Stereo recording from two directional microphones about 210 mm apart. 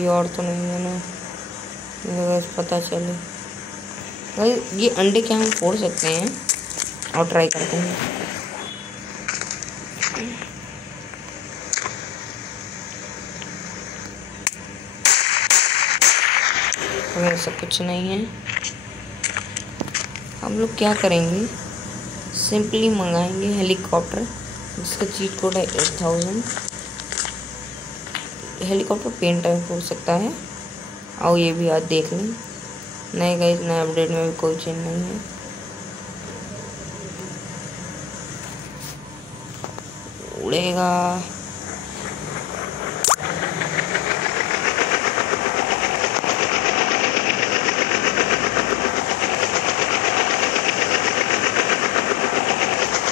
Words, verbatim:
और तो नहीं है ना, बस पता चले भाई। ये अंडे क्या हम फोड़ सकते हैं और ट्राई करते हैं। ऐसा कुछ नहीं है। हम लोग क्या करेंगे, सिंपली मंगाएंगे हेलीकॉप्टर, जिसका चीट कोड है एट थाउजेंड। हेलीकॉप्टर पेंट हो सकता है। और ये भी आज देख लें। नए गाइस, नए अपडेट में भी कोई चेंज नहीं है। उड़ेगा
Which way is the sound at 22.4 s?
5° right (ahead or behind).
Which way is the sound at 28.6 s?
5° right (ahead or behind).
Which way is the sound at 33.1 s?
5° right (ahead or behind).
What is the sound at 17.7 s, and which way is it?
A woman's voice, centre (ahead or behind).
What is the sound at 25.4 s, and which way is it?
A woman's voice, 5° left (ahead or behind).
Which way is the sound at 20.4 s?
Centre (ahead or behind).